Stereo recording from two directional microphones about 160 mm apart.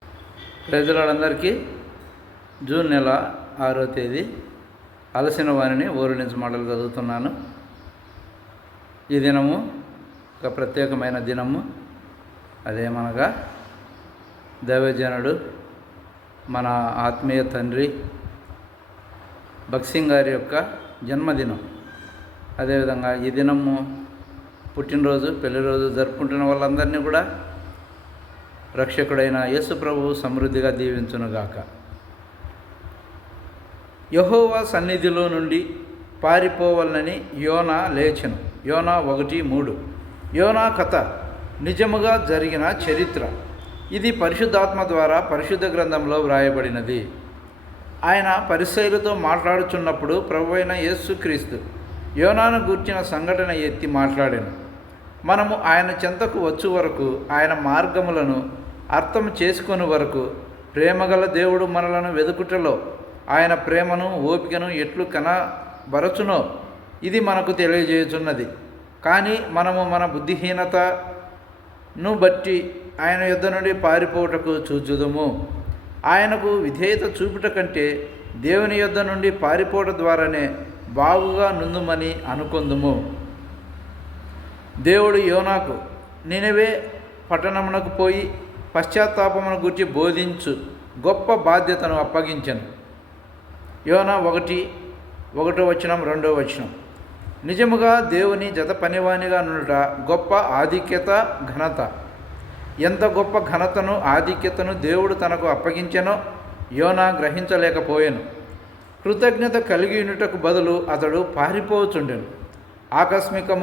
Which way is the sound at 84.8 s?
10° right (ahead or behind).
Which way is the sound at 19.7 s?
10° right (ahead or behind).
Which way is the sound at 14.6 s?
10° right (ahead or behind).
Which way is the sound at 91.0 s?
10° right (ahead or behind).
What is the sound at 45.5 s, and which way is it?
A man's voice, 10° right (ahead or behind).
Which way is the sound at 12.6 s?
10° right (ahead or behind).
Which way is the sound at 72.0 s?
10° right (ahead or behind).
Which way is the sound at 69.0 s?
10° right (ahead or behind).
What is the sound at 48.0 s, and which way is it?
A man's voice, 10° right (ahead or behind).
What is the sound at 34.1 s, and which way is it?
A man's voice, 10° right (ahead or behind).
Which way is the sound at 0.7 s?
10° right (ahead or behind).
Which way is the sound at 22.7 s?
10° right (ahead or behind).